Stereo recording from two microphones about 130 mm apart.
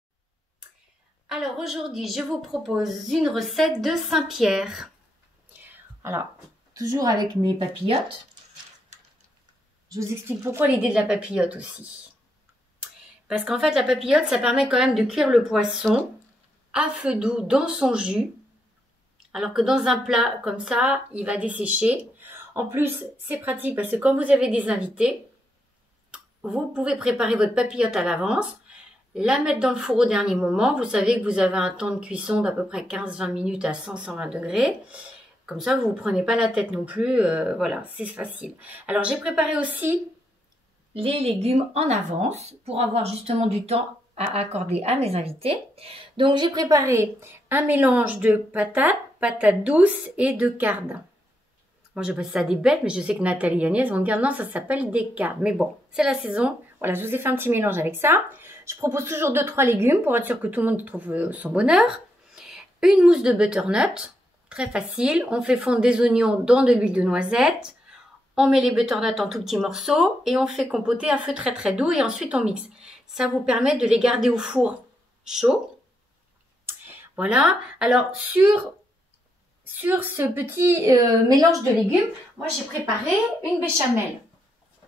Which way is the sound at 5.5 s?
15° right (ahead or behind).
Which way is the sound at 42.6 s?
50° right (ahead or behind).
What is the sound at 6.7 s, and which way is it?
A woman's voice, 30° right (ahead or behind).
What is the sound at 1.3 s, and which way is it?
A woman's voice, 5° right (ahead or behind).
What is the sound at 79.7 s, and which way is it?
Speech, 15° right (ahead or behind).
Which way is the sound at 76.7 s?
15° right (ahead or behind).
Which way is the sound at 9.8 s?
20° right (ahead or behind).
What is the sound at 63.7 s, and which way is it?
Speech, 5° right (ahead or behind).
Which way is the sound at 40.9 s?
45° right (ahead or behind).